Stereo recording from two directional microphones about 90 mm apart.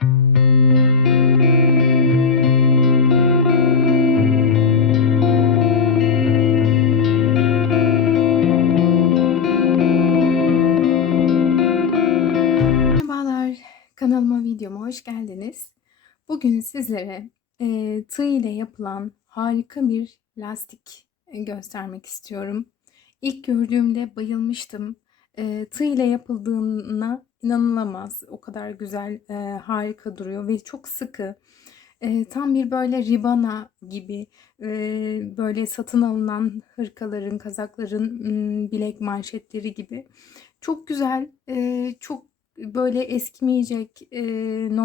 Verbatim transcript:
Kanalıma, videoma hoş geldiniz. Bugün sizlere e, tığ ile yapılan harika bir lastik e, göstermek istiyorum. İlk gördüğümde bayılmıştım. E, tığ ile yapıldığına inanılamaz. O kadar güzel, e, harika duruyor ve çok sıkı. E, tam bir böyle ribana gibi, e, böyle satın alınan hırkaların, kazakların m, bilek manşetleri gibi. Çok güzel, e, çok böyle eskimeyecek, e,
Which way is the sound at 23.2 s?
40° left (ahead or behind).